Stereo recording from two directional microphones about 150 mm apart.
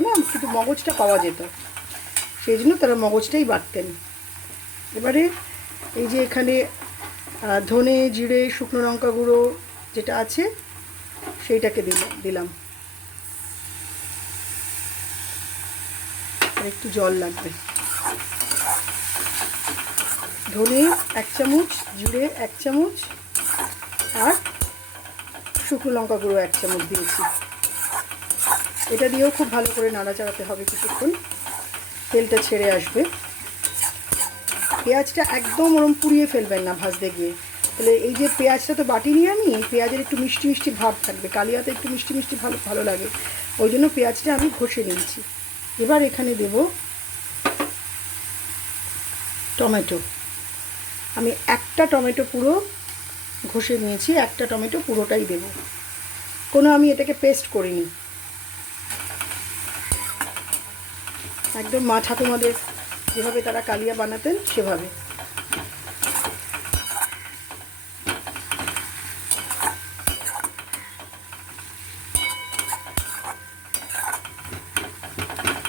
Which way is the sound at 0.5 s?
10° left (ahead or behind).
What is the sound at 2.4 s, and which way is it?
Speech, 15° left (ahead or behind).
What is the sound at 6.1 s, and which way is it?
Speech, 20° left (ahead or behind).